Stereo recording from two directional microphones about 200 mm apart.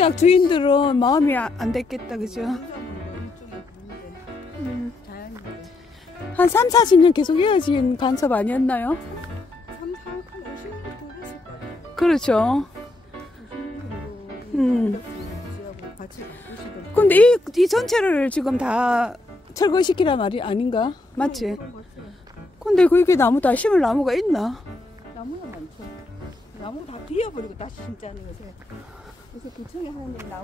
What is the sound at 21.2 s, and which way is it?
Speech, centre (ahead or behind).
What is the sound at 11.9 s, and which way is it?
Speech, centre (ahead or behind).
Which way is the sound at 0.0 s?
30° left (ahead or behind).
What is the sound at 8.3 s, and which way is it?
A woman's voice, 10° left (ahead or behind).